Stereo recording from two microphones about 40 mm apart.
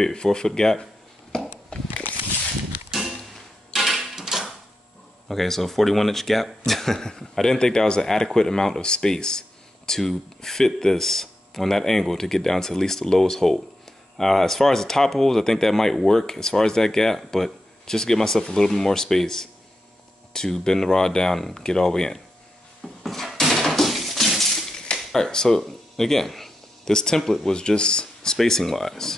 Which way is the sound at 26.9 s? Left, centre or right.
Centre.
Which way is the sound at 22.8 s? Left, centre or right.
Centre.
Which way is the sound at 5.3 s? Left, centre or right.
Centre.